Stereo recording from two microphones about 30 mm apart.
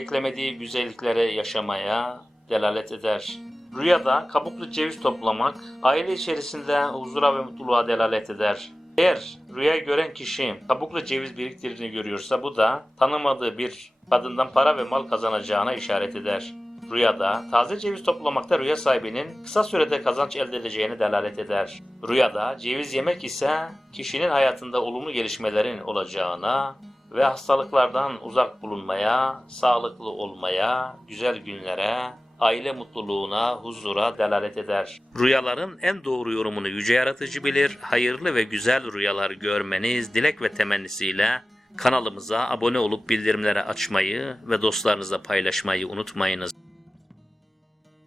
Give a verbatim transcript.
beklemediği güzelliklere yaşamaya delalet eder. Rüyada kabuklu ceviz toplamak, aile içerisinde huzura ve mutluluğa delalet eder. Eğer rüya gören kişi kabuklu ceviz biriktirdiğini görüyorsa bu da tanımadığı bir kadından para ve mal kazanacağına işaret eder. Rüyada taze ceviz toplamakta rüya sahibinin kısa sürede kazanç elde edeceğine delalet eder. Rüyada ceviz yemek ise kişinin hayatında olumlu gelişmelerin olacağına ve hastalıklardan uzak bulunmaya, sağlıklı olmaya, güzel günlere, aile mutluluğuna, huzura delalet eder. Rüyaların en doğru yorumunu Yüce Yaratıcı bilir. Hayırlı ve güzel rüyalar görmeniz dilek ve temennisiyle kanalımıza abone olup bildirimleri açmayı ve dostlarınızla paylaşmayı unutmayınız.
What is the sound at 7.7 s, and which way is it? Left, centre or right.
Speech, centre.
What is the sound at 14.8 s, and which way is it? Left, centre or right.
Speech, centre.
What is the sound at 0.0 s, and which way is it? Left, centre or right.
Speech, centre.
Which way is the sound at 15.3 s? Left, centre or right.
Centre.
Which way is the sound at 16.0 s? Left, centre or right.
Centre.